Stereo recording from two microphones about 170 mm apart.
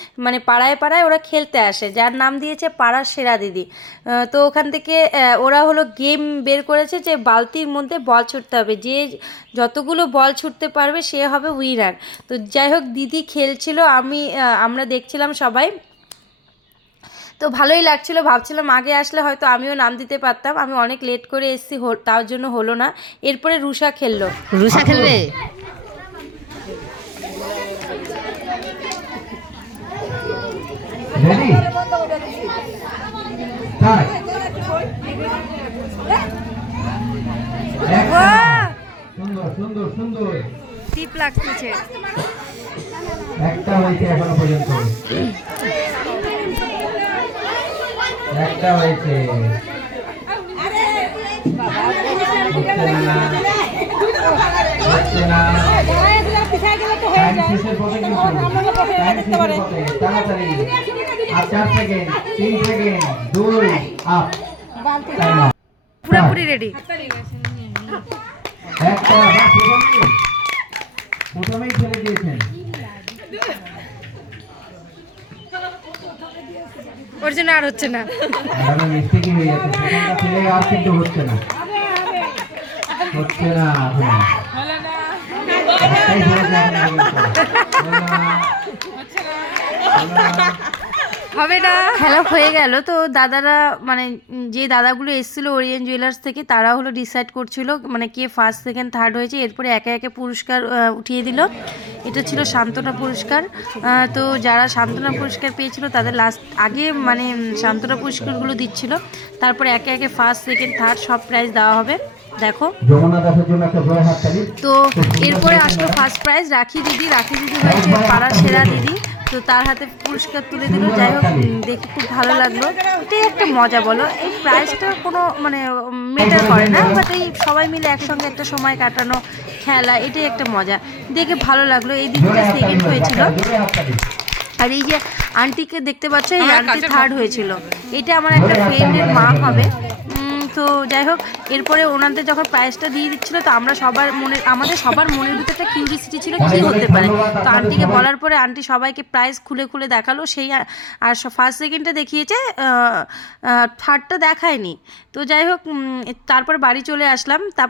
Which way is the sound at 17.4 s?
20° left (ahead or behind).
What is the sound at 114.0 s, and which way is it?
Speech, 20° left (ahead or behind).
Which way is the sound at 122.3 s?
85° right.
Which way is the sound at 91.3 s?
10° right (ahead or behind).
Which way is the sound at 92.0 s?
25° left (ahead or behind).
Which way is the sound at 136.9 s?
15° left (ahead or behind).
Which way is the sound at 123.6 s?
15° left (ahead or behind).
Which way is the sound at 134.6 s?
15° left (ahead or behind).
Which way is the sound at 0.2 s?
25° left (ahead or behind).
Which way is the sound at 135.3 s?
15° left (ahead or behind).